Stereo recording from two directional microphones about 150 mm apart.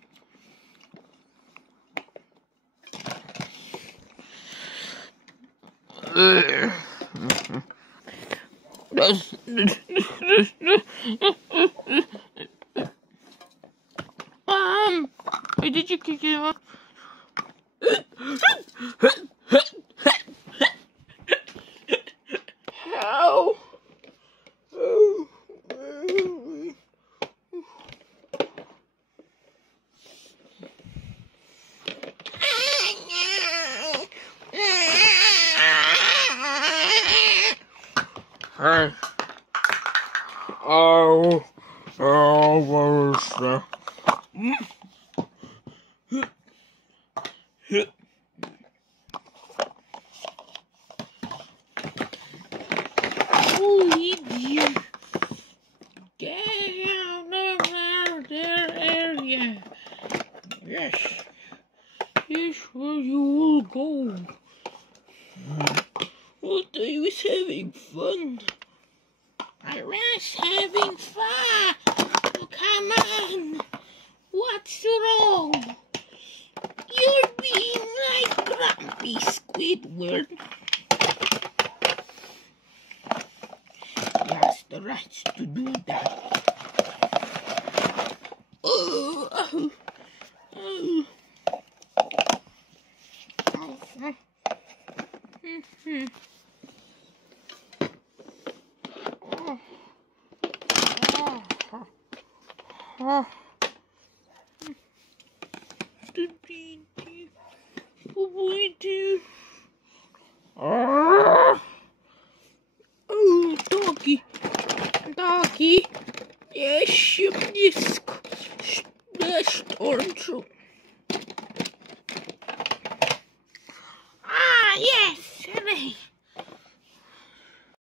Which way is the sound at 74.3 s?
65° left (ahead or behind).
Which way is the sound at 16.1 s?
10° left (ahead or behind).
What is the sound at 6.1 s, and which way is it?
Speech, 20° left (ahead or behind).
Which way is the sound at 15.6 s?
5° left (ahead or behind).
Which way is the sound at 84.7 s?
35° left (ahead or behind).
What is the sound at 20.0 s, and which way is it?
Hiccup, 15° left (ahead or behind).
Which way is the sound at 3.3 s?
55° left (ahead or behind).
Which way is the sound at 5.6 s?
35° left (ahead or behind).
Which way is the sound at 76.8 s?
55° left (ahead or behind).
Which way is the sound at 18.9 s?
15° left (ahead or behind).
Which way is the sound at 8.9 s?
30° left (ahead or behind).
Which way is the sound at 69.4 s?
35° left (ahead or behind).